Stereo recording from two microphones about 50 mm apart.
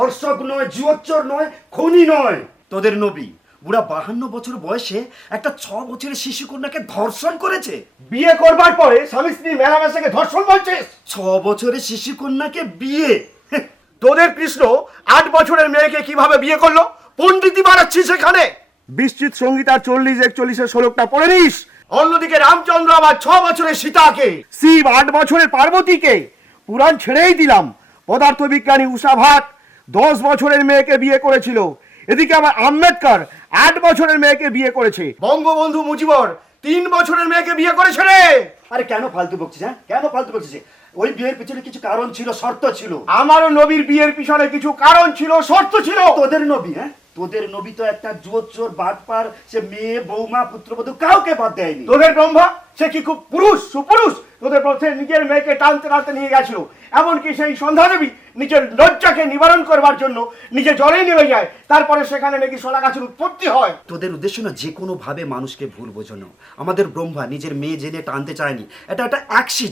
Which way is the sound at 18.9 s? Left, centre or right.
Right.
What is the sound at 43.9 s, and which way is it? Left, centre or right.
A man's voice, left.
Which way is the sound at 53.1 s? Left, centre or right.
Left.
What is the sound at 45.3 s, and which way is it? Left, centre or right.
A man's voice, centre.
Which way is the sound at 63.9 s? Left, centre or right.
Centre.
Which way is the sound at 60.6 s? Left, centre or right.
Left.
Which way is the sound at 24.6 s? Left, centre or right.
Right.